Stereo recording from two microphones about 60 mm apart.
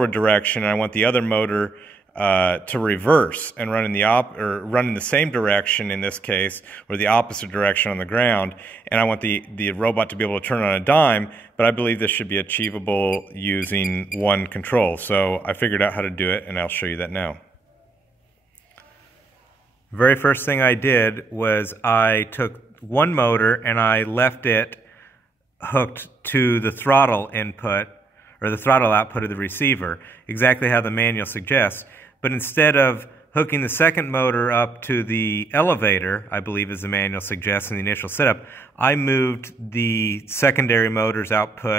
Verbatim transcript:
direction, and I want the other motor uh, to reverse and run in the op or run in the same direction in this case, or the opposite direction on the ground, and I want the the robot to be able to turn on a dime. But I believe this should be achievable using one control. So I figured out how to do it, and I'll show you that now. Very first thing I did was I took one motor and I left it hooked to the throttle input, or the throttle output of the receiver, exactly how the manual suggests. But instead of hooking the second motor up to the elevator, I believe as the manual suggests in the initial setup, I moved the secondary motor's output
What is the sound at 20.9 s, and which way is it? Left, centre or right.
A man's voice, left.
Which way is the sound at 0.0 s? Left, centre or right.
Left.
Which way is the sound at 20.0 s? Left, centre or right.
Left.